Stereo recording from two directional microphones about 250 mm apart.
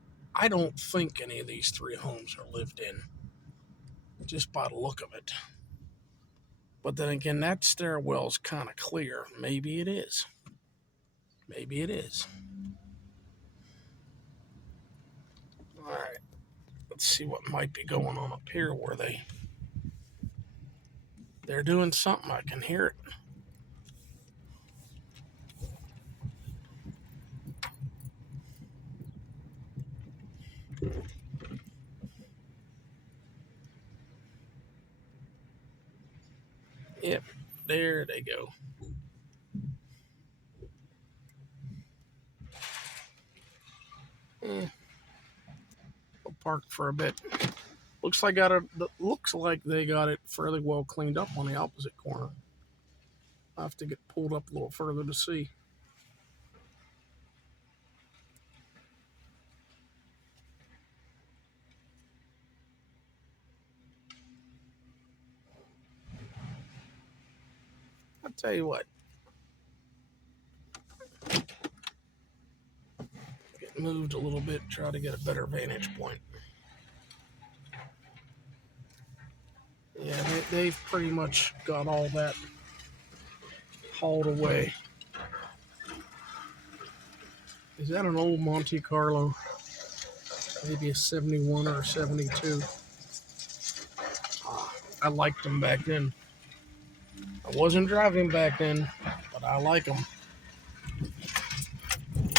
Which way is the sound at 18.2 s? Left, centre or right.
Centre.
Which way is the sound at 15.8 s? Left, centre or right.
Centre.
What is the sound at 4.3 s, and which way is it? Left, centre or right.
Speech, centre.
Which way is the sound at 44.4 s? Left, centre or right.
Centre.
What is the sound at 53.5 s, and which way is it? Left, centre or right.
Speech, centre.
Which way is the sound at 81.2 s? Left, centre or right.
Centre.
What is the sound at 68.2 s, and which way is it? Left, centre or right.
Speech, centre.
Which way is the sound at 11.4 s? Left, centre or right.
Centre.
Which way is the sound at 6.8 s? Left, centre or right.
Centre.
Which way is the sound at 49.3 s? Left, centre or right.
Centre.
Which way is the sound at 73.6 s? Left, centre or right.
Centre.